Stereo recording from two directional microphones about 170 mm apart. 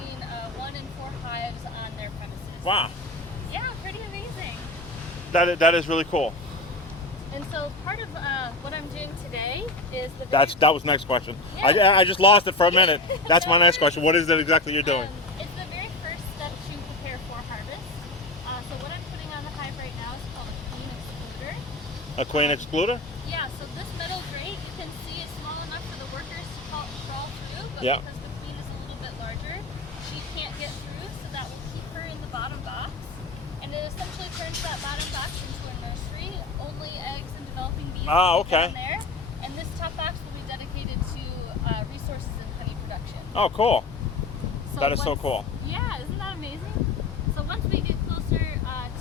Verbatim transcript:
Uh, one in four hives on their premises. Wow. Yeah, pretty amazing. That that is really cool. And so part of uh, what I'm doing today is the That's That was the next question. Yeah. I, I just lost it for a minute. That's my next question. What is it exactly you're doing? Um, it's the very first step to prepare for harvest. Uh, so what I'm putting on the hive right now is called a queen excluder. A queen um, excluder? Yeah, so this metal grate, you can see is small enough for the workers to crawl through, but yeah. because the queen is a little bit larger, she can't get through, so that will keep her in the bottom box. And it essentially turns that bottom box into a nursery, only eggs and developing bees ah, okay. down there. And this top box will be dedicated to uh, resources in honey production. Oh, cool. So that is once, so cool. Yeah, isn't that amazing? So once we get closer uh,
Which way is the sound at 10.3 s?
30° left (ahead or behind).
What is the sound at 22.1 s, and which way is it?
Speech, 40° left (ahead or behind).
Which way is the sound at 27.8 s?
35° left (ahead or behind).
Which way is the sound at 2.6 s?
30° left (ahead or behind).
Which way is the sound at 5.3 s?
50° left (ahead or behind).